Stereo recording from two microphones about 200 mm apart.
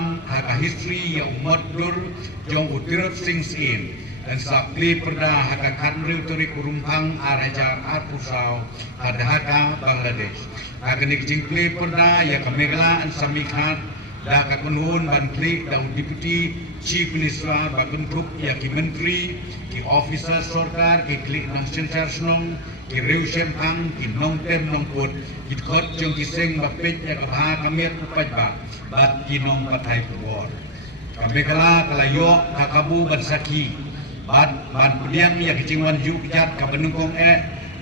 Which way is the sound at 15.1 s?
55° right (ahead or behind).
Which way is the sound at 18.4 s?
50° right (ahead or behind).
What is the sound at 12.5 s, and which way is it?
A man's voice, 55° right (ahead or behind).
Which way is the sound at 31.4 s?
55° right (ahead or behind).